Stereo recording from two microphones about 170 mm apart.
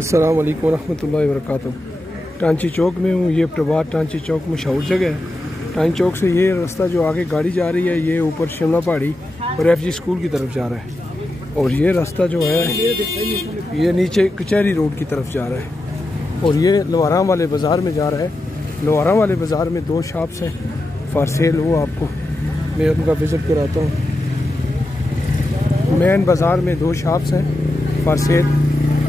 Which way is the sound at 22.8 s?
10° right (ahead or behind).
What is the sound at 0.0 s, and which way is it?
Speech, 15° right (ahead or behind).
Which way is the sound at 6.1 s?
15° left (ahead or behind).